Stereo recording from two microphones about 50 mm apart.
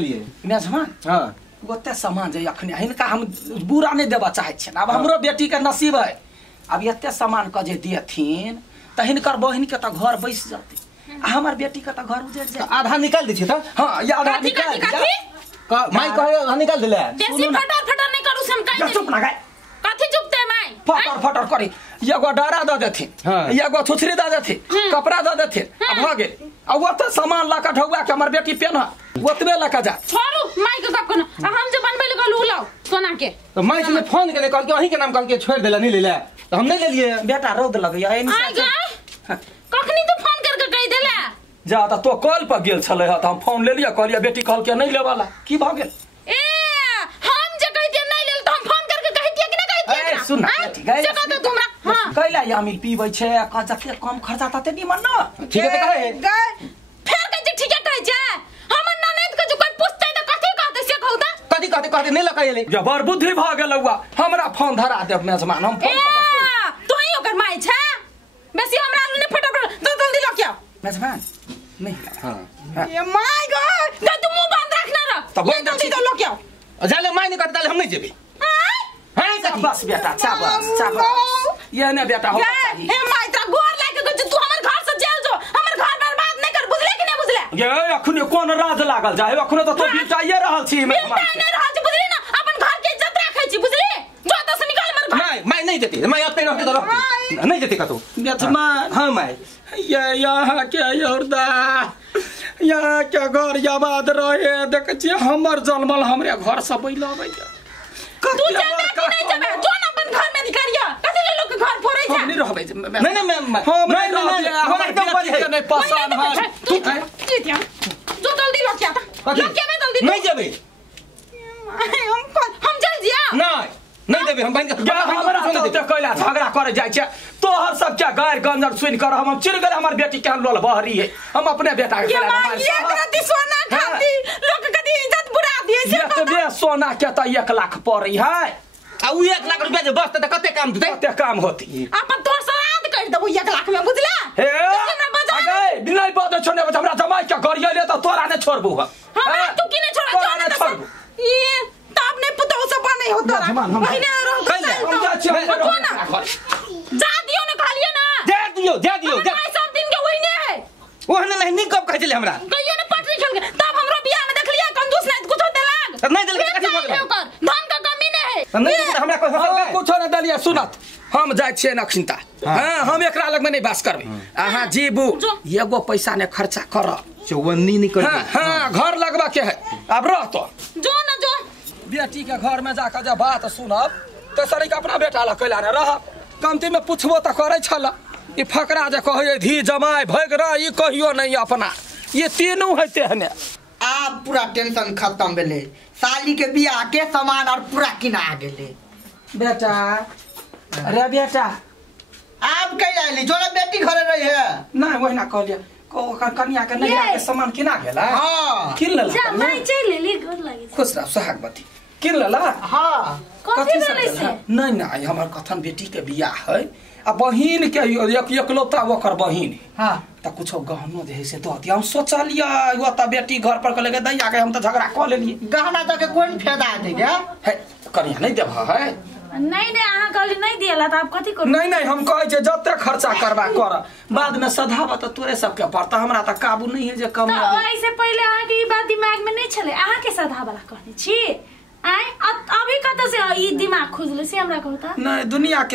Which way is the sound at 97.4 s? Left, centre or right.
Centre.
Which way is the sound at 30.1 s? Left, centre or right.
Centre.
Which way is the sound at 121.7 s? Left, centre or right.
Centre.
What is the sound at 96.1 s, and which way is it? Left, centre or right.
Speech, left.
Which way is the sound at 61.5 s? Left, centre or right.
Centre.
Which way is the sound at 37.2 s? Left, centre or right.
Centre.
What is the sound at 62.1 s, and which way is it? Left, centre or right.
Speech, centre.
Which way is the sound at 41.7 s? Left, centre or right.
Left.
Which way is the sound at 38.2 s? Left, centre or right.
Centre.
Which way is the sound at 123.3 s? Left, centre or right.
Centre.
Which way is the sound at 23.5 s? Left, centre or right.
Left.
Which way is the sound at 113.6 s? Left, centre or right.
Centre.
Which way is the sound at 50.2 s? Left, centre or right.
Left.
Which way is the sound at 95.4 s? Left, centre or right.
Centre.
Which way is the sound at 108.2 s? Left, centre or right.
Centre.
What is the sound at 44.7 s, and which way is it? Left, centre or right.
Speech, left.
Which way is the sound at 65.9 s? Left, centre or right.
Centre.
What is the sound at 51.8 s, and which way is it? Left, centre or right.
Speech, centre.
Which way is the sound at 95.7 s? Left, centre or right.
Centre.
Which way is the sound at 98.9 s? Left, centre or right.
Centre.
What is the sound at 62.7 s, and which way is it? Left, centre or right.
Speech, left.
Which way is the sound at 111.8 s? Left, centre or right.
Centre.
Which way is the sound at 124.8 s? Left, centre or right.
Left.